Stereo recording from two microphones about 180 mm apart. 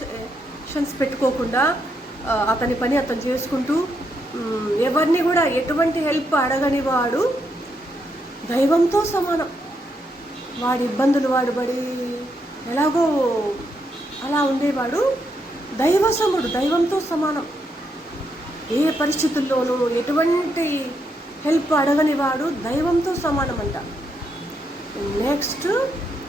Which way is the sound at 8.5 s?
15° left (ahead or behind).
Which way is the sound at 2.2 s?
15° left (ahead or behind).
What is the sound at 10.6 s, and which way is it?
A woman's voice, 15° left (ahead or behind).